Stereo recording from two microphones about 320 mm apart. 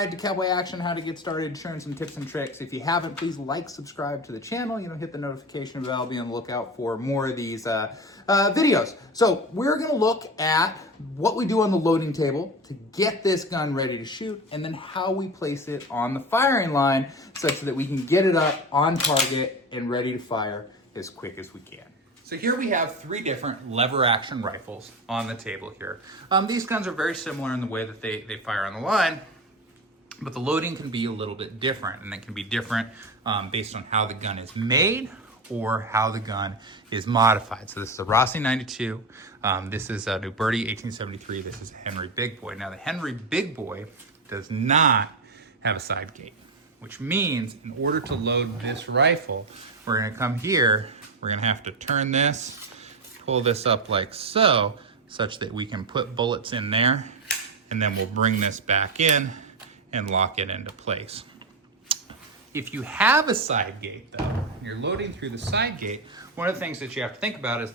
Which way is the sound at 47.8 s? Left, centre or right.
Right.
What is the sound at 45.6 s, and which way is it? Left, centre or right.
Speech, right.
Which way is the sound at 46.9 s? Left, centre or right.
Centre.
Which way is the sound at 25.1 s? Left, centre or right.
Centre.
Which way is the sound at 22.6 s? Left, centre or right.
Right.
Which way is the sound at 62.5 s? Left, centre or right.
Centre.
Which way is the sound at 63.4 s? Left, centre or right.
Right.